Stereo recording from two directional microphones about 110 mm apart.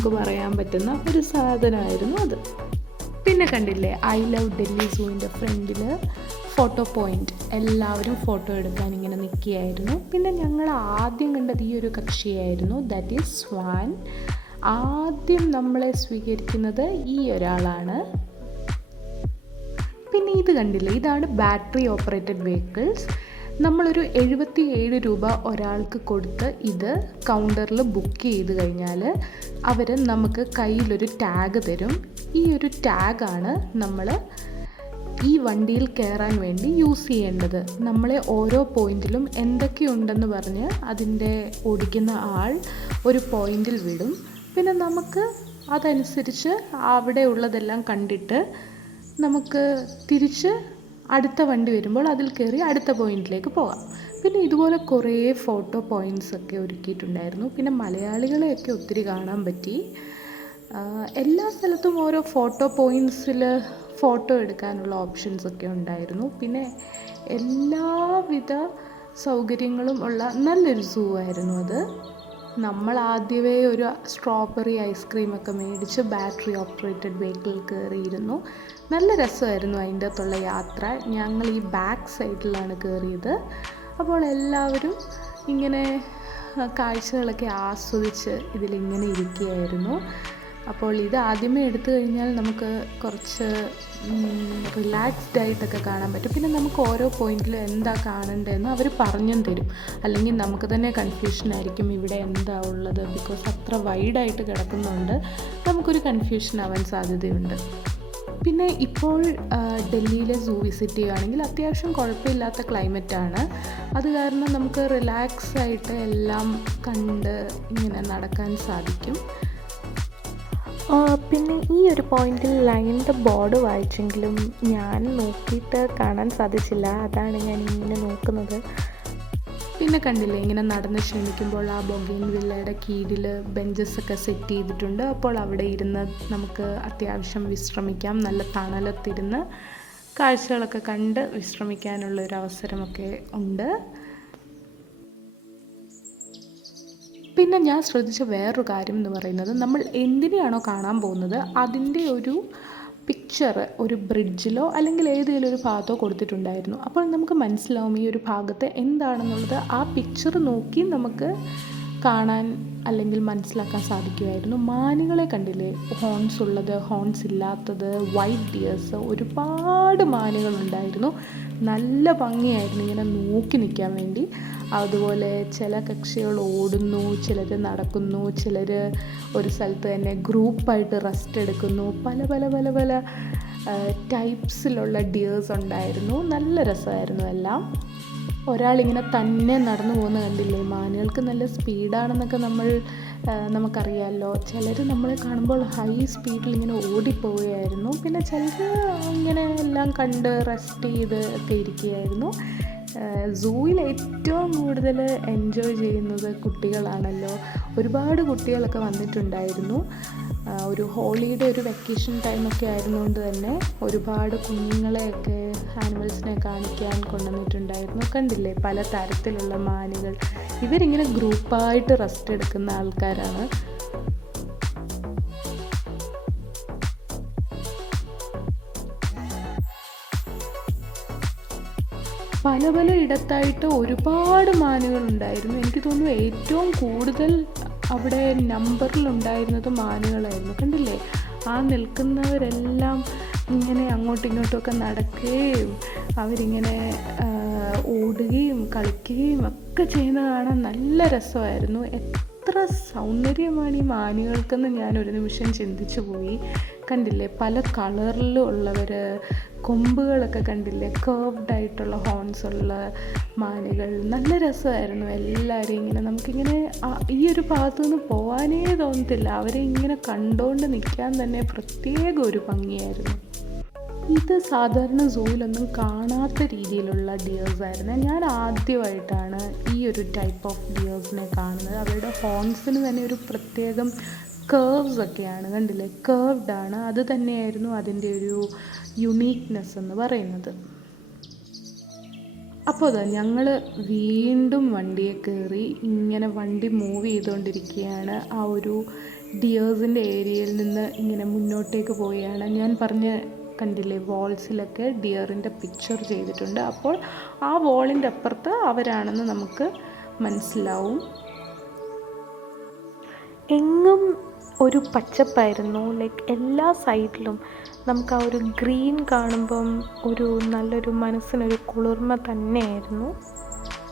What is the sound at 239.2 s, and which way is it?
Music, 40° right (ahead or behind).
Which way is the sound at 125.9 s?
20° right (ahead or behind).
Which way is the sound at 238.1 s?
35° right (ahead or behind).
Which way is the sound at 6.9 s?
45° right (ahead or behind).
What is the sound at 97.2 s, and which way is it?
Music, 35° right (ahead or behind).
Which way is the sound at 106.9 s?
30° right (ahead or behind).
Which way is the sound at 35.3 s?
40° right (ahead or behind).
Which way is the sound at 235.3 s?
5° right (ahead or behind).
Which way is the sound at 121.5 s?
30° right (ahead or behind).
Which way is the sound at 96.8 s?
30° right (ahead or behind).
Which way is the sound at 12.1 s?
45° right (ahead or behind).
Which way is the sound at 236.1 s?
35° right (ahead or behind).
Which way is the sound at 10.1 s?
25° right (ahead or behind).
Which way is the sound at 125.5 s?
10° right (ahead or behind).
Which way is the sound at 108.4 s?
30° right (ahead or behind).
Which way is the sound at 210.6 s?
30° right (ahead or behind).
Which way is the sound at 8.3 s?
60° right (ahead or behind).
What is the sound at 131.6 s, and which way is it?
Music, 40° right (ahead or behind).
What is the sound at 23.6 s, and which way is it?
Speech, 30° right (ahead or behind).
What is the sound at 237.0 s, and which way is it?
Music, 45° right (ahead or behind).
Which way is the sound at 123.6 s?
25° right (ahead or behind).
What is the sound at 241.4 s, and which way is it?
Speech, 15° right (ahead or behind).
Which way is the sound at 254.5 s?
25° right (ahead or behind).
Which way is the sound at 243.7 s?
25° right (ahead or behind).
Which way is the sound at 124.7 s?
25° right (ahead or behind).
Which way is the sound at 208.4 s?
30° right (ahead or behind).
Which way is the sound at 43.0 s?
40° right (ahead or behind).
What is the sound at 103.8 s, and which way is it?
Speech, 65° right (ahead or behind).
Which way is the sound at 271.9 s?
30° right (ahead or behind).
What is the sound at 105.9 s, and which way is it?
A woman's voice, 50° right (ahead or behind).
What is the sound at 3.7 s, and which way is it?
A woman's voice, 20° right (ahead or behind).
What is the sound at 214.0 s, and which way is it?
A woman's voice, 30° right (ahead or behind).